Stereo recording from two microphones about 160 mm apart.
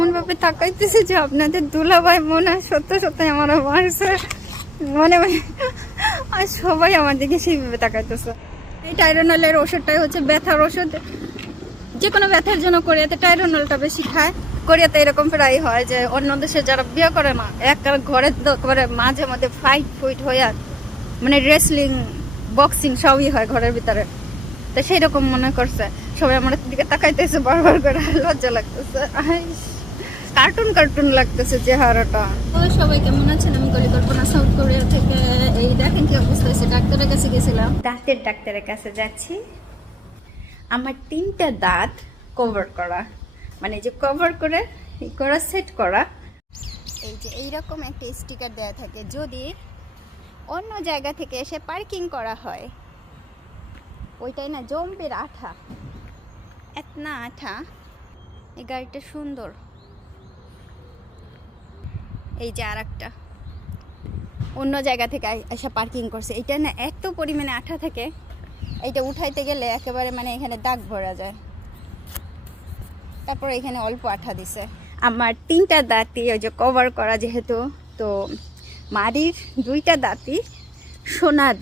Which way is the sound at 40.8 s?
15° right (ahead or behind).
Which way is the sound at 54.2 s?
20° right (ahead or behind).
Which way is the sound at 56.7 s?
5° right (ahead or behind).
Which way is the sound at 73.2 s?
25° right (ahead or behind).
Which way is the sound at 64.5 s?
10° right (ahead or behind).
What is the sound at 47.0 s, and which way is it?
Speech, 20° left (ahead or behind).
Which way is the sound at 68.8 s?
20° right (ahead or behind).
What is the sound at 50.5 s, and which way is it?
A woman's voice, 5° right (ahead or behind).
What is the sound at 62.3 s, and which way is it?
Speech, centre (ahead or behind).